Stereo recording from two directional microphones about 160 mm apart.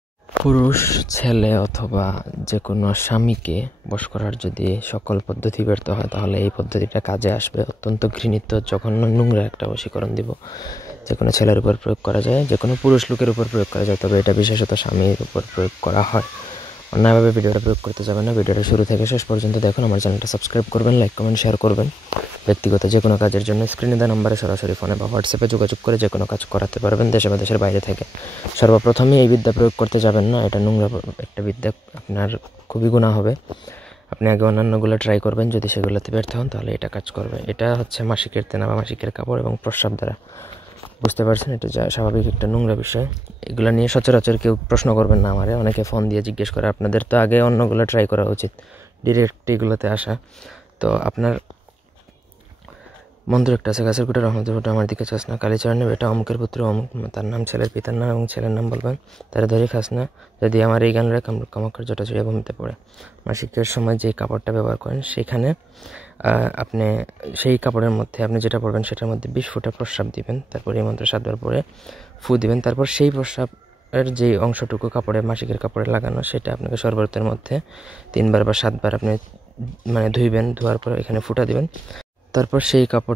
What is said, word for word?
পুরুষ ছেলে অথবা যে কোনো স্বামীকে বশ করার যদি সকল পদ্ধতি ব্যর্থ হয় তাহলে এই পদ্ধতিটা কাজে আসবে। অত্যন্ত ঘৃণিত জঘন্য নোংরা একটা বশীকরণ দিব, যে কোনো ছেলের উপর প্রয়োগ করা যায়, যে কোনো পুরুষ লোকের উপর প্রয়োগ করা যায়, তবে এটা বিশেষত স্বামীর উপর প্রয়োগ করা হয়। অন্যায়ভাবে ভিডিওটা প্রয়োগ করতে যাবেন না। ভিডিওটা শুরু থেকে শেষ পর্যন্ত দেখুন। আমার চ্যানেলটা সাবস্ক্রাইব করবেন, লাইক কমেন্ট শেয়ার করবেন। ব্যক্তিগত যে কোনো কাজের জন্য স্ক্রিনে দেওয়া নাম্বারে সরাসরি ফোনে বা হোয়াটসঅ্যাপে যোগাযোগ করে যে কোনো কাজ করাতে পারবেন দেশে বা দেশের বাইরে থেকে। সর্বপ্রথমে এই বিদ্যা প্রয়োগ করতে যাবেন না, এটা নোংরা একটা বিদ্যা, আপনার খুবই গুনাহ হবে। আপনি আগে অন্যান্যগুলো ট্রাই করবেন, যদি সেগুলোতে ব্যর্থ হন তাহলে এটা কাজ করবে। এটা হচ্ছে মাসিকের তেনা বা মাসিকের কাপড় এবং প্রস্রাব দ্বারা, বুঝতে পারছেন? এটা যা স্বাভাবিক একটা নোংরা বিষয়। এগুলো নিয়ে সচরাচর কেউ প্রশ্ন করবেন না আমারে। অনেকে ফোন দিয়ে জিজ্ঞেস করে, আপনাদের তো আগে অন্যগুলো ট্রাই করা উচিত, ডিরেক্ট এগুলোতে আসা। তো আপনার মন্ত্র একটা আছে, গাছের কুটে রহমতের ফুটে আমার দিকে চাস না, কালীচরণে বেটা অমুকের পুত্র অমুক, তার নাম ছেলের পিতার নাম এবং ছেলের নাম বলবেন, তারা ধরে খাস না, যদি আমার এই গানরা কামাক্ষার জটা চড়িয়ে ভূমিতে পড়ে। মাসিকের সময় যে কাপড়টা ব্যবহার করেন সেখানে আপনি সেই কাপড়ের মধ্যে আপনি যেটা পরবেন সেটার মধ্যে বিশ ফুটা প্রস্রাব দিবেন, তারপর এই মন্ত্র সাতবার পরে ফু দিবেন, তারপর সেই প্রস্রাবের যে অংশটুকু কাপড়ে মাসিকের কাপড়ে লাগানো সেটা আপনাকে শরবতের মধ্যে তিনবার বা সাতবার আপনি মানে ধুইবেন, ধোয়ার পর এখানে ফুটা দিবেন, তারপর সেই কাপড়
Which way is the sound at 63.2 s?
20° right (ahead or behind).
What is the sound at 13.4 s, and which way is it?
Speech, 15° left (ahead or behind).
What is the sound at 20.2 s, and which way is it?
Speech, 20° left (ahead or behind).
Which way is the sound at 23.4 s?
5° right (ahead or behind).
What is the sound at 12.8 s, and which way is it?
Speech, centre (ahead or behind).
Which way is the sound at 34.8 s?
5° left (ahead or behind).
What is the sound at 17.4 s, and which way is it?
Speech, 30° right (ahead or behind).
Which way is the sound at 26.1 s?
15° left (ahead or behind).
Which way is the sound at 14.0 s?
30° left (ahead or behind).